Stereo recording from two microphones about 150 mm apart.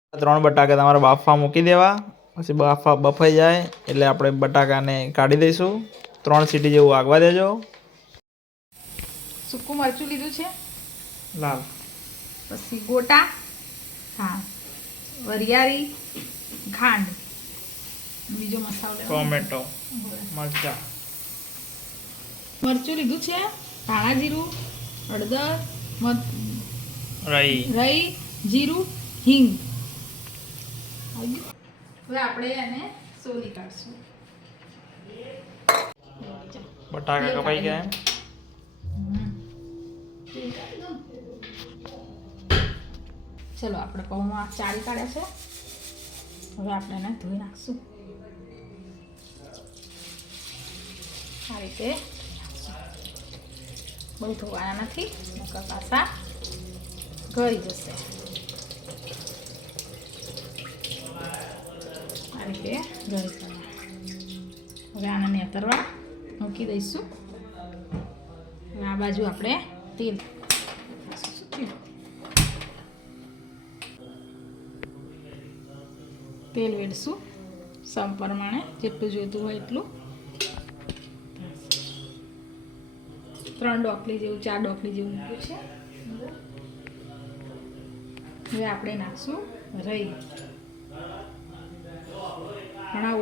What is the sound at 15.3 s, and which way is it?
Speech, 20° left (ahead or behind).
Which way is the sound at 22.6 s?
45° left (ahead or behind).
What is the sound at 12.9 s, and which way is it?
Speech, 25° left (ahead or behind).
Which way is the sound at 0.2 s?
Centre (ahead or behind).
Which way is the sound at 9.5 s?
10° left (ahead or behind).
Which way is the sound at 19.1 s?
Centre (ahead or behind).